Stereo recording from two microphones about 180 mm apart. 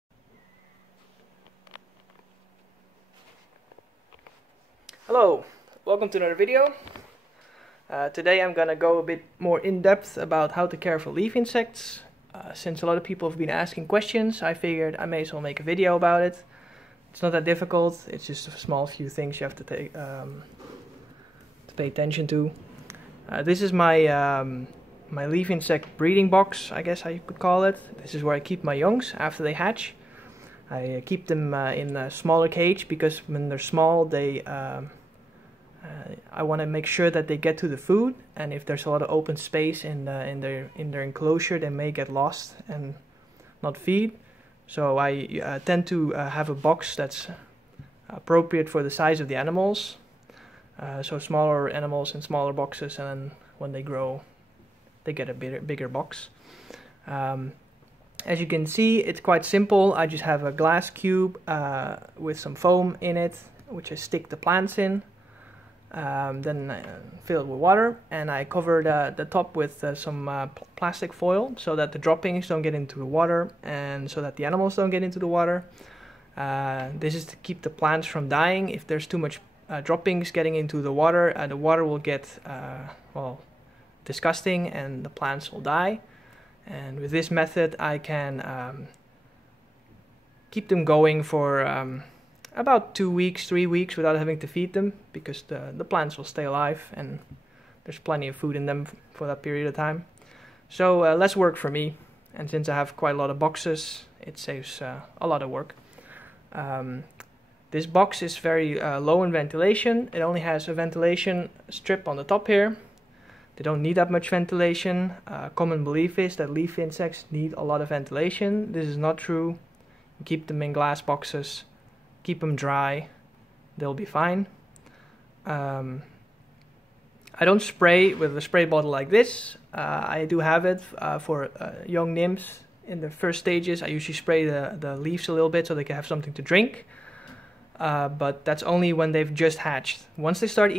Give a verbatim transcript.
Hello, welcome to another video. Uh, today I'm gonna go a bit more in depth about how to care for leaf insects. Uh, since a lot of people have been asking questions, I figured I may as well make a video about it. It's not that difficult, it's just a small few things you have to take um, to pay attention to. Uh, this is my um, my leaf insect breeding box, I guess I could call it. This is where I keep my youngs after they hatch. I uh, keep them uh, in a smaller cage because when they're small, they uh, uh, I want to make sure that they get to the food, and if there's a lot of open space in the, in their in their enclosure, they may get lost and not feed. So I uh, tend to uh, have a box that's appropriate for the size of the animals. Uh, so smaller animals in smaller boxes, and then when they grow, they get a bigger, bigger box. Um, as you can see, it's quite simple. I just have a glass cube uh, with some foam in it, which I stick the plants in. Um, then I fill it with water, and I cover the, the top with uh, some uh, pl plastic foil so that the droppings don't get into the water and so that the animals don't get into the water. Uh, this is to keep the plants from dying. If there's too much uh, droppings getting into the water, uh, the water will get uh, well disgusting and the plants will die. And with this method I can um, keep them going for um, about two weeks, three weeks without having to feed them, because the, the plants will stay alive and there's plenty of food in them for that period of time. So uh, less work for me, and since I have quite a lot of boxes, it saves uh, a lot of work. Um, this box is very uh, low in ventilation. It only has a ventilation strip on the top here. They don't need that much ventilation. Uh, common belief is that leaf insects need a lot of ventilation. This is not true. You keep them in glass boxes, keep them dry, they'll be fine. Um, I don't spray with a spray bottle like this. Uh, I do have it uh, for uh, young nymphs in the first stages. I usually spray the, the leaves a little bit so they can have something to drink. Uh, but that's only when they've just hatched. Once they start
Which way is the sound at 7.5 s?
Centre (ahead or behind).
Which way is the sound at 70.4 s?
5° right (ahead or behind).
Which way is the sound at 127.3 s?
5° left (ahead or behind).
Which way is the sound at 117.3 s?
15° right (ahead or behind).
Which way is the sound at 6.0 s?
50° right (ahead or behind).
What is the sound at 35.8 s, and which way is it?
Speech, 10° right (ahead or behind).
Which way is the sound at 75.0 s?
Centre (ahead or behind).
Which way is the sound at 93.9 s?
Centre (ahead or behind).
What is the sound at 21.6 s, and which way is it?
Speech, 30° right (ahead or behind).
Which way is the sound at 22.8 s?
10° right (ahead or behind).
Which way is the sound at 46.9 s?
5° right (ahead or behind).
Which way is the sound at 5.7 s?
30° right (ahead or behind).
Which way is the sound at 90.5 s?
Centre (ahead or behind).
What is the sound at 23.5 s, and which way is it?
Speech, centre (ahead or behind).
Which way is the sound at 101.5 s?
10° left (ahead or behind).